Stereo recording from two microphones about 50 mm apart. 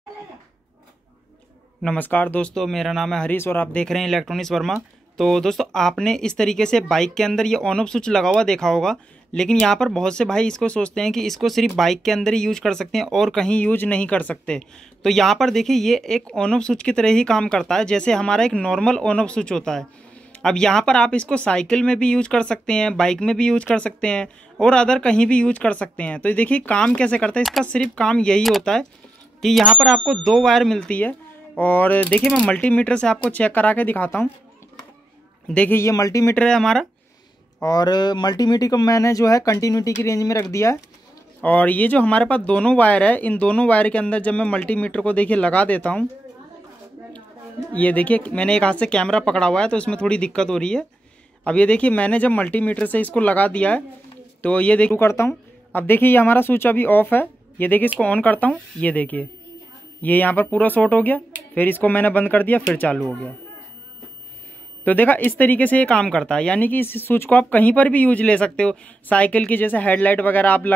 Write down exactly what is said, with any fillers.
नमस्कार दोस्तों, मेरा नाम है हरीश और आप देख रहे हैं इलेक्ट्रॉनिक्स वर्मा। तो दोस्तों, आपने इस तरीके से बाइक के अंदर ये ऑन ऑफ स्विच लगा हुआ देखा होगा, लेकिन यहाँ पर बहुत से भाई इसको सोचते हैं कि इसको सिर्फ बाइक के अंदर ही यूज कर सकते हैं और कहीं यूज नहीं कर सकते। तो यहाँ पर देखिए, ये एक ऑन ऑफ स्विच की तरह ही काम करता है, जैसे हमारा एक नॉर्मल ऑन ऑफ स्विच होता है। अब यहाँ पर आप इसको साइकिल में भी यूज कर सकते हैं, बाइक में भी यूज कर सकते हैं और अदर कहीं भी यूज कर सकते हैं। तो देखिए काम कैसे करता है, इसका सिर्फ काम यही होता है कि यहाँ पर आपको दो वायर मिलती है। और देखिए मैं मल्टीमीटर से आपको चेक करा के दिखाता हूँ। देखिए ये मल्टीमीटर है हमारा, और मल्टीमीटर को मैंने जो है कंटिन्यूटी की रेंज में रख दिया है। और ये जो हमारे पास दोनों वायर है, इन दोनों वायर के अंदर जब मैं मल्टीमीटर को देखिए लगा देता हूँ, ये देखिए मैंने एक हाथ से कैमरा पकड़ा हुआ है तो इसमें थोड़ी दिक्कत हो रही है। अब ये देखिए मैंने जब मल्टीमीटर से इसको लगा दिया है तो ये देखो करता हूँ। अब देखिए ये हमारा स्विच अभी ऑफ है, ये देखिए इसको ऑन करता हूँ, ये देखिए ये यहाँ पर पूरा शॉर्ट हो गया, फिर इसको मैंने बंद कर दिया, फिर चालू हो गया। तो देखा इस तरीके से ये काम करता है, यानी कि इस स्विच को आप कहीं पर भी यूज ले सकते हो। साइकिल की जैसे हेडलाइट वगैरह आप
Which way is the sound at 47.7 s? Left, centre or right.
Left.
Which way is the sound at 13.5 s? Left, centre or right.
Left.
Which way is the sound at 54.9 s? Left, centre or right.
Left.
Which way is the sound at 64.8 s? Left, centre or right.
Left.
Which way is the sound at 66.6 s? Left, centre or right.
Left.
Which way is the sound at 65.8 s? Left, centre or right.
Centre.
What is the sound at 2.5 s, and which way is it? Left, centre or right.
Speech, centre.